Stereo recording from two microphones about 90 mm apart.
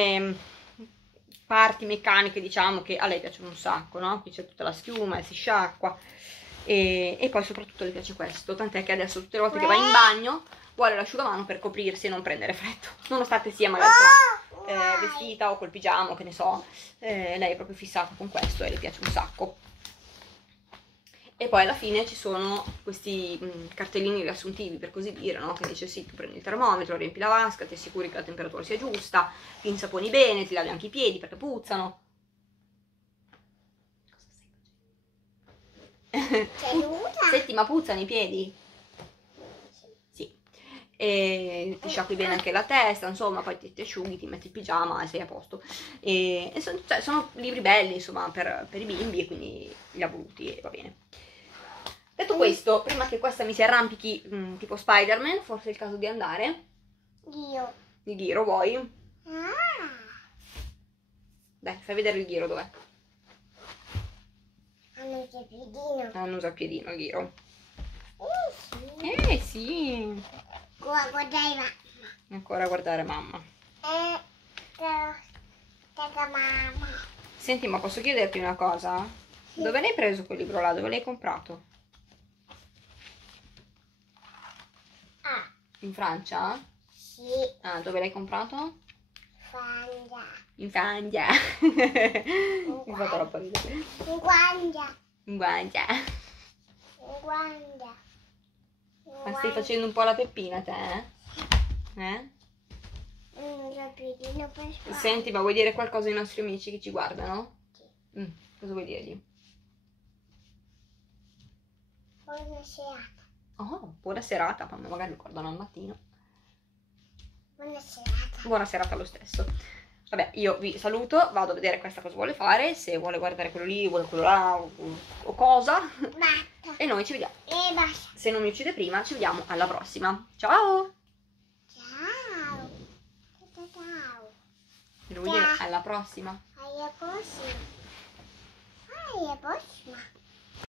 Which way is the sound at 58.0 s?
15° right (ahead or behind).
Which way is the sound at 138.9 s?
20° left (ahead or behind).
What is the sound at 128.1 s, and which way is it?
Speech, 20° right (ahead or behind).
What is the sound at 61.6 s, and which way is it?
Speech, 15° right (ahead or behind).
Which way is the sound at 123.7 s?
10° right (ahead or behind).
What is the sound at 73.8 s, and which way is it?
A child's voice, 40° left (ahead or behind).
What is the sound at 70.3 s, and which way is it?
Oink, 70° left (ahead or behind).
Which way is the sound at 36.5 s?
40° left (ahead or behind).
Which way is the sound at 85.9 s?
5° left (ahead or behind).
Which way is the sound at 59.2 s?
25° left (ahead or behind).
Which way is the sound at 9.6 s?
5° left (ahead or behind).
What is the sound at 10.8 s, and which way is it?
A woman's voice, 10° right (ahead or behind).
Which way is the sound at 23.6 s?
5° right (ahead or behind).